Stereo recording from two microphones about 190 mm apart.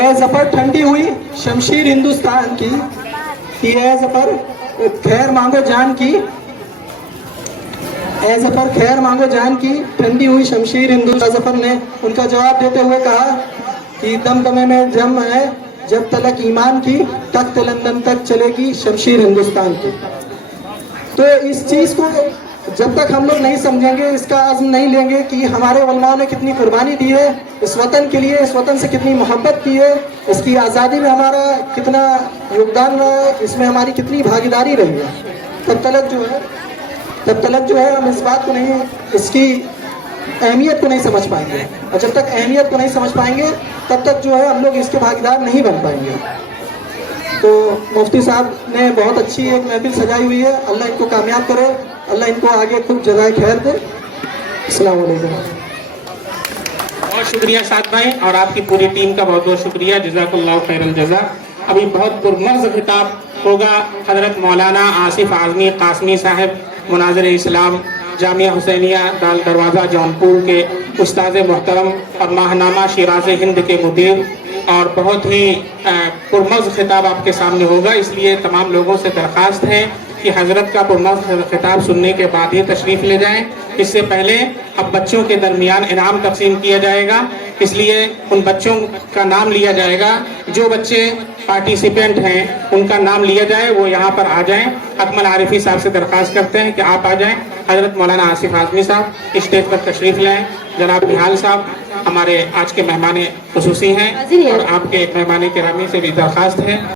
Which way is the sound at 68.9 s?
55° left (ahead or behind).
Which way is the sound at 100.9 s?
55° left (ahead or behind).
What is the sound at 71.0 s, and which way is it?
Speech, 55° left (ahead or behind).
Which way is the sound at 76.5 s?
55° left (ahead or behind).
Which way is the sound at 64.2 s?
55° left (ahead or behind).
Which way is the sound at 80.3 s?
55° left (ahead or behind).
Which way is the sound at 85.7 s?
55° left (ahead or behind).